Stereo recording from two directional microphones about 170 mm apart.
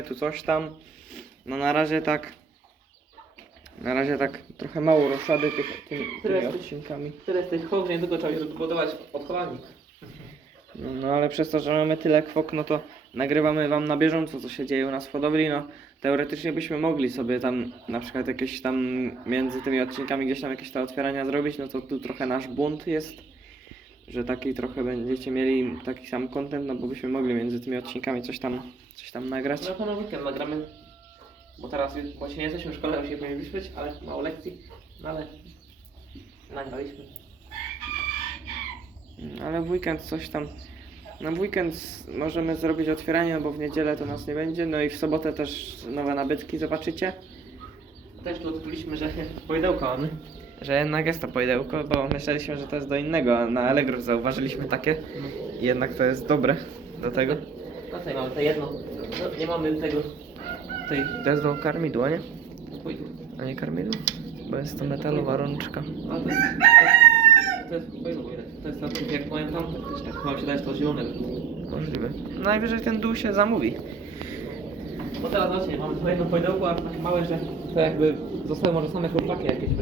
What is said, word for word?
tu coś tam. No na razie tak, na razie tak trochę mało roszady tych, tymi, tymi odcinkami. Tyle z tych chłop, że niedługo trzeba rozbudować odchowanik. No, no ale przez to, że mamy tyle kwok, no to nagrywamy wam na bieżąco, co się dzieje u nas w hodowli. No teoretycznie byśmy mogli sobie tam na przykład jakieś tam między tymi odcinkami gdzieś tam jakieś te otwierania zrobić, no to tu trochę nasz bunt jest, że taki trochę będziecie mieli taki sam content, no bo byśmy mogli między tymi odcinkami coś tam, coś tam nagrać. No to na weekend nagramy, bo teraz właśnie nie jesteśmy w szkole, musimy powinien wyśpieć, ale mało lekcji, no ale nagraliśmy. Ale w weekend coś tam, no w weekend możemy zrobić otwieranie, no bo w niedzielę to nas nie będzie, no i w sobotę też nowe nabytki zobaczycie. Też tu odkryliśmy, że pojedełko mamy. Że jednak jest to pojedełko, bo myśleliśmy, że to jest do innego, a na Allegro zauważyliśmy takie i jednak to jest dobre do tego. No tutaj mamy to jedno, no, nie mamy tego. Tutaj to jest do karmidła, nie? A nie karmidło? Bo jest to metalowa rączka. A to jest, to jest, to jest, to jest na tym, jak mają tam, to też tak chyba się daje to zielone. Możliwe. Najwyżej ten dół się zamówi. Bo teraz właśnie mamy to jedno pojedełko, a tak małe, że to jakby zostały może same chłopaki jakieś.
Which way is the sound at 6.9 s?
20° right (ahead or behind).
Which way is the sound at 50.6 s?
Centre (ahead or behind).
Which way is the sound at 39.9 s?
Centre (ahead or behind).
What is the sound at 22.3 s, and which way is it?
Speech, centre (ahead or behind).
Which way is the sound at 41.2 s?
15° right (ahead or behind).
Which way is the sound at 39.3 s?
5° right (ahead or behind).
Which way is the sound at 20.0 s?
5° right (ahead or behind).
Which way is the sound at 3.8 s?
Centre (ahead or behind).